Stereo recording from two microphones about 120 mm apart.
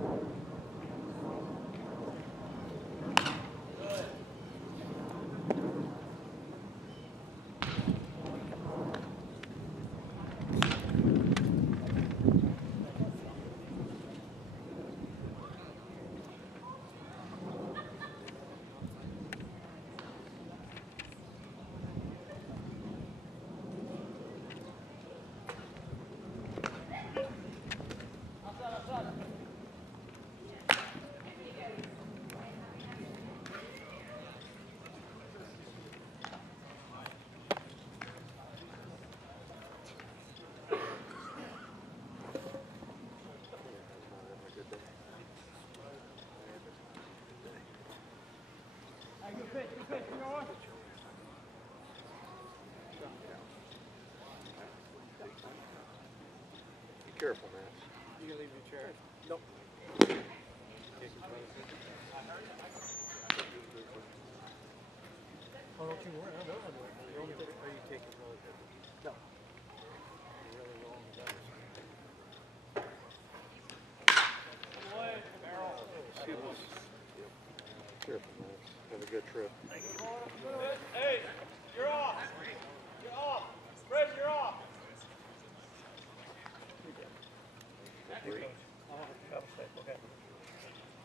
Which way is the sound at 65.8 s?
20° right (ahead or behind).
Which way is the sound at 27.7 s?
20° left (ahead or behind).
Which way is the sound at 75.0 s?
25° right (ahead or behind).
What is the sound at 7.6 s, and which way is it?
Thump, 20° right (ahead or behind).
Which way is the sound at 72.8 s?
20° right (ahead or behind).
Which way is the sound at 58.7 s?
25° right (ahead or behind).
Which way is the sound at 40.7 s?
15° right (ahead or behind).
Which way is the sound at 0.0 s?
5° right (ahead or behind).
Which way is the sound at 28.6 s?
5° right (ahead or behind).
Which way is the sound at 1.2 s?
10° right (ahead or behind).